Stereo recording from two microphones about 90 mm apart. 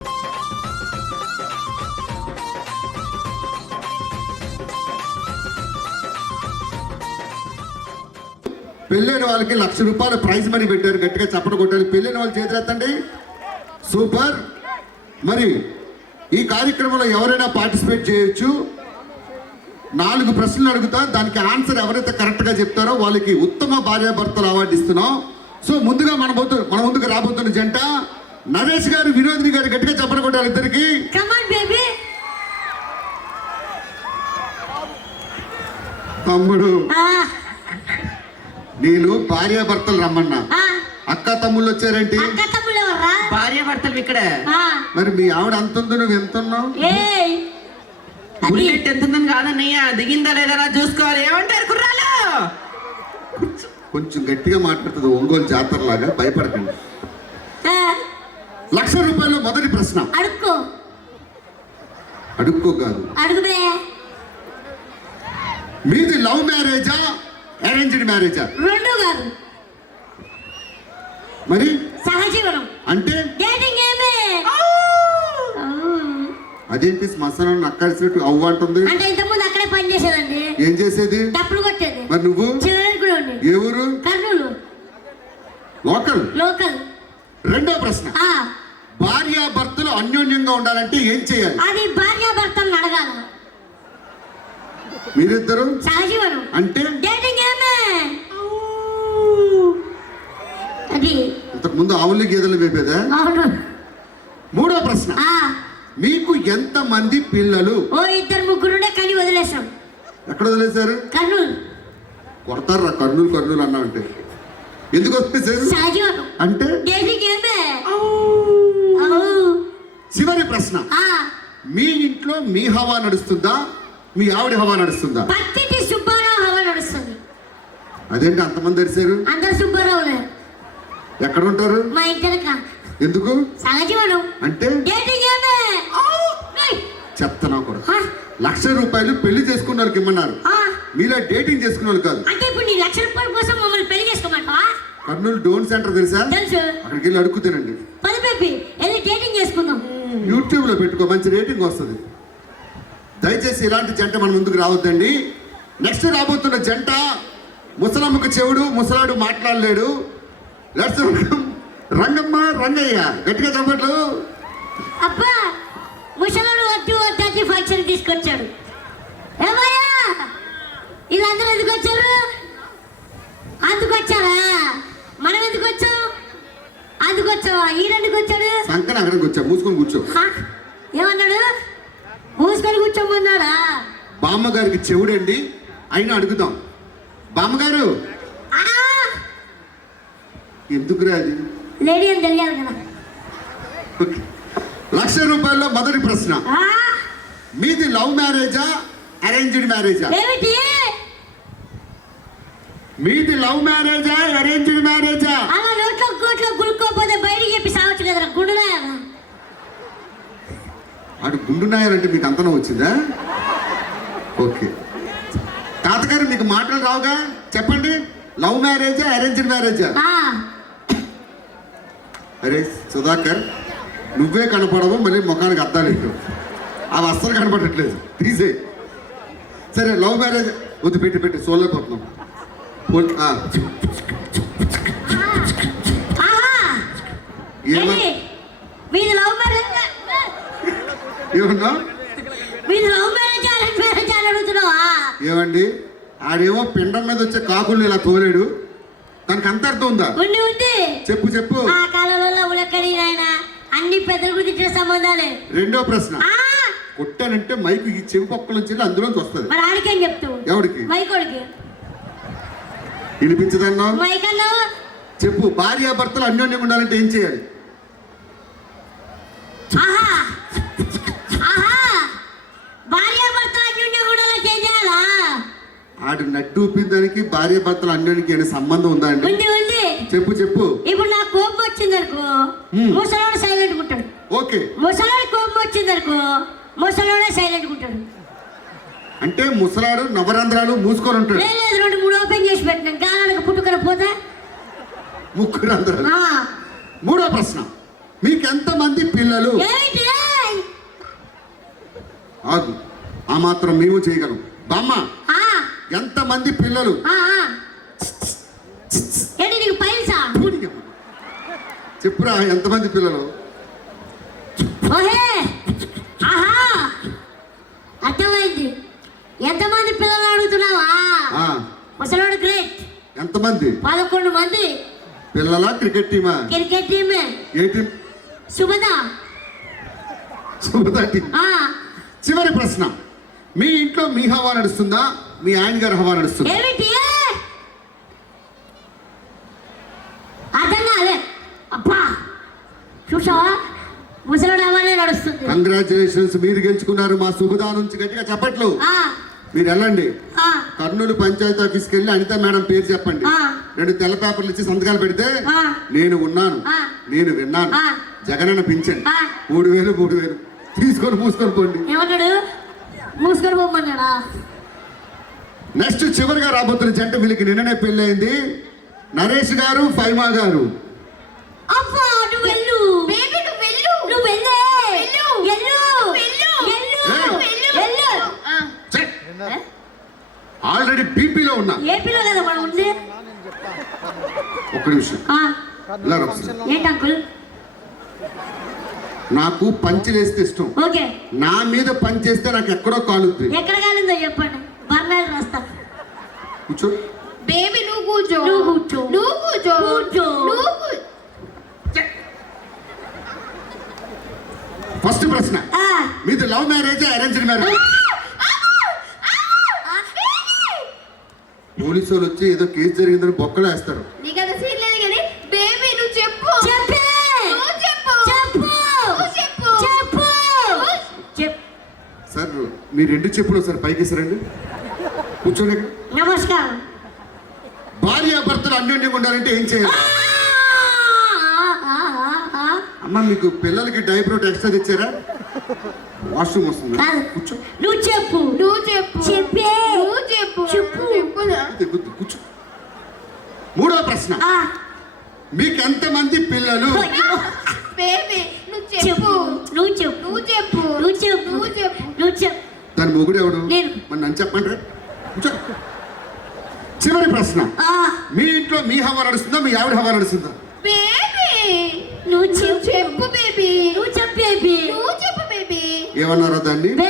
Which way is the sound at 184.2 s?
25° right (ahead or behind).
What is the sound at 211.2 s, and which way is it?
A man's voice, 25° right (ahead or behind).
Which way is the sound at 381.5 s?
25° right (ahead or behind).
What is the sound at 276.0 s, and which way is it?
A man's voice, 25° right (ahead or behind).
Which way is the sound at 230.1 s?
25° right (ahead or behind).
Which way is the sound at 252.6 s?
25° right (ahead or behind).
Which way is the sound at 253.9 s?
25° right (ahead or behind).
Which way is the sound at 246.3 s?
25° right (ahead or behind).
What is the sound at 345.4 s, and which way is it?
A man's voice, 25° right (ahead or behind).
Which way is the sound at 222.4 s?
25° right (ahead or behind).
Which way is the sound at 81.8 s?
25° right (ahead or behind).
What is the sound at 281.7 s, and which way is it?
A man's voice, 25° right (ahead or behind).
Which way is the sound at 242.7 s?
25° right (ahead or behind).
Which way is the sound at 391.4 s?
25° right (ahead or behind).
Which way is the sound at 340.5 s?
25° right (ahead or behind).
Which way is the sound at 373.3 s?
25° right (ahead or behind).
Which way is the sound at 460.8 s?
25° right (ahead or behind).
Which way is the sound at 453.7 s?
25° right (ahead or behind).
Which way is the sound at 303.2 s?
25° right (ahead or behind).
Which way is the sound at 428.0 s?
25° right (ahead or behind).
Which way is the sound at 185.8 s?
25° right (ahead or behind).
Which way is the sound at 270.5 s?
25° right (ahead or behind).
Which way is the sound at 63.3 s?
25° right (ahead or behind).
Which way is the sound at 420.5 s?
25° right (ahead or behind).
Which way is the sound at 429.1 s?
25° right (ahead or behind).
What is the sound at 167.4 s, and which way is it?
Music, 30° right (ahead or behind).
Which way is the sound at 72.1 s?
25° right (ahead or behind).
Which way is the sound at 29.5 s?
25° right (ahead or behind).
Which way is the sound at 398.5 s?
25° right (ahead or behind).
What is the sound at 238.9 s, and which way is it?
Female singing, 25° right (ahead or behind).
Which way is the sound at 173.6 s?
20° right (ahead or behind).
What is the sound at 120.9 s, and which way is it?
A man's voice, 25° right (ahead or behind).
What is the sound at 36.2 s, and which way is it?
Speech, 25° right (ahead or behind).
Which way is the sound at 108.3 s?
25° right (ahead or behind).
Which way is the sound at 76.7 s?
25° right (ahead or behind).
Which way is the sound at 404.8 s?
30° right (ahead or behind).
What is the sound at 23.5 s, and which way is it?
Speech, 25° right (ahead or behind).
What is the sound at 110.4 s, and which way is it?
A man's voice, 25° right (ahead or behind).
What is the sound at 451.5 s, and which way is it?
A woman's voice, 25° right (ahead or behind).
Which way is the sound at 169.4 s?
25° right (ahead or behind).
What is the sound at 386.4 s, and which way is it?
A woman's voice, 40° left (ahead or behind).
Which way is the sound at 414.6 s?
30° right (ahead or behind).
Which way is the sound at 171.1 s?
25° right (ahead or behind).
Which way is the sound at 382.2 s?
25° right (ahead or behind).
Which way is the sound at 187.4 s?
25° right (ahead or behind).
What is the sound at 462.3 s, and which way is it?
Speech, 25° right (ahead or behind).